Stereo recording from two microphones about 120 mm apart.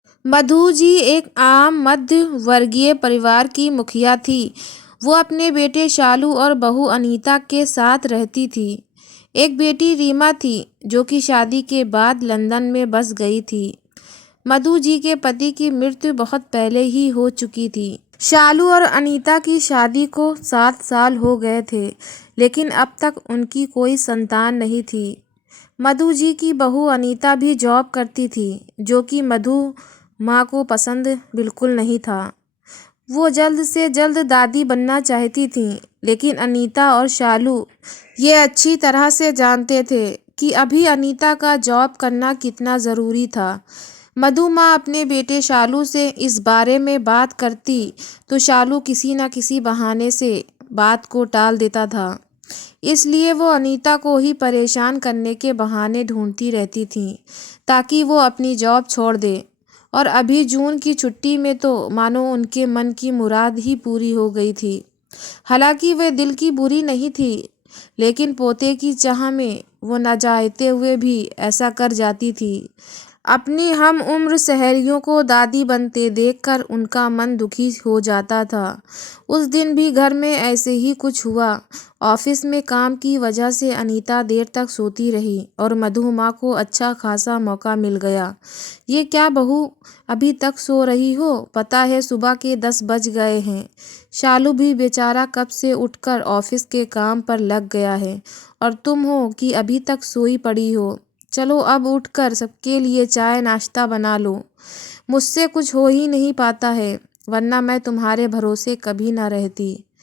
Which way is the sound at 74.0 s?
20° left (ahead or behind).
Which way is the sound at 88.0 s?
45° left (ahead or behind).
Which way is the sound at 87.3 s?
30° left (ahead or behind).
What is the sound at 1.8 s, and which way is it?
Speech, 50° left (ahead or behind).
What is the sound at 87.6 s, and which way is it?
A woman's voice, 45° left (ahead or behind).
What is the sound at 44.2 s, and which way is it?
A woman's voice, 40° left (ahead or behind).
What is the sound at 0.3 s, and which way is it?
Speech, 45° left (ahead or behind).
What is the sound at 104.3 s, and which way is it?
Speech, 35° left (ahead or behind).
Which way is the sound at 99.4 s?
45° left (ahead or behind).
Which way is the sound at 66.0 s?
45° left (ahead or behind).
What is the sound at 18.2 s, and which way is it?
A woman's voice, 35° left (ahead or behind).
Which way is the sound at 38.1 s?
45° left (ahead or behind).